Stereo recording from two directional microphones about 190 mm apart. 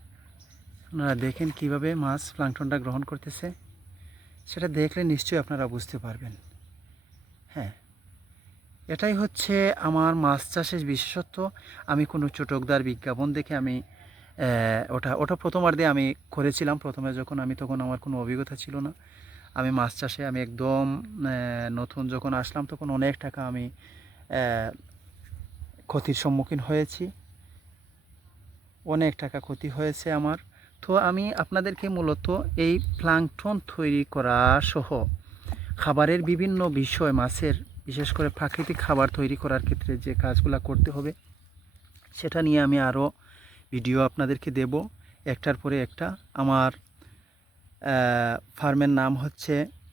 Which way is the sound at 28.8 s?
15° right (ahead or behind).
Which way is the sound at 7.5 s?
20° right (ahead or behind).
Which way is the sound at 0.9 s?
Centre (ahead or behind).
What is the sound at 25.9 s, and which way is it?
Speech, 15° right (ahead or behind).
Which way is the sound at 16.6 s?
10° right (ahead or behind).